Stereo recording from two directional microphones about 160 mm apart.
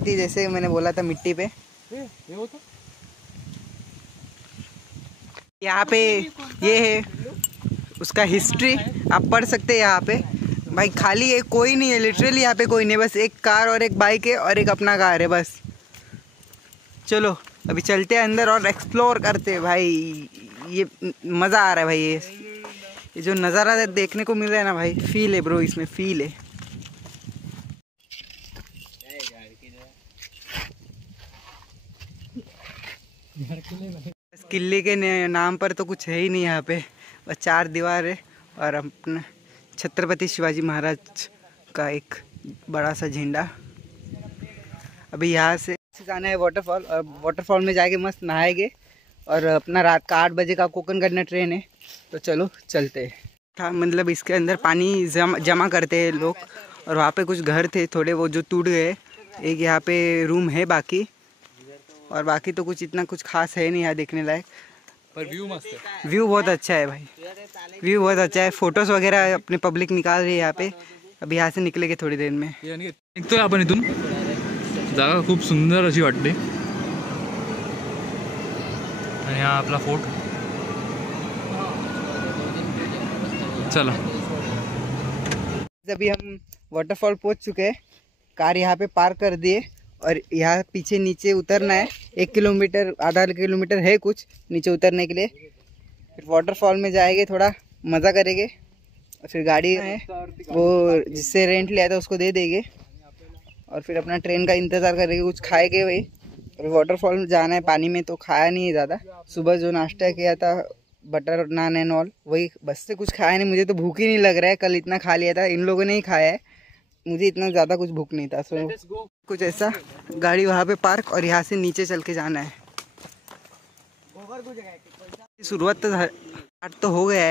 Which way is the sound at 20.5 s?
5° right (ahead or behind).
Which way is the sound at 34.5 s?
5° right (ahead or behind).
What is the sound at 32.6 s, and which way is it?
Dog, centre (ahead or behind).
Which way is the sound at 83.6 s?
10° left (ahead or behind).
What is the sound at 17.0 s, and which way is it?
Speech, 5° right (ahead or behind).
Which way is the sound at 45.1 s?
5° right (ahead or behind).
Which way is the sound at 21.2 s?
10° right (ahead or behind).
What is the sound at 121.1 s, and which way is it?
Speech, 5° left (ahead or behind).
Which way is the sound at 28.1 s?
45° left (ahead or behind).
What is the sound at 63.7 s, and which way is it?
A man's voice, 5° right (ahead or behind).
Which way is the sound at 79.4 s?
10° right (ahead or behind).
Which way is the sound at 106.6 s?
5° left (ahead or behind).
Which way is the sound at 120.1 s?
Centre (ahead or behind).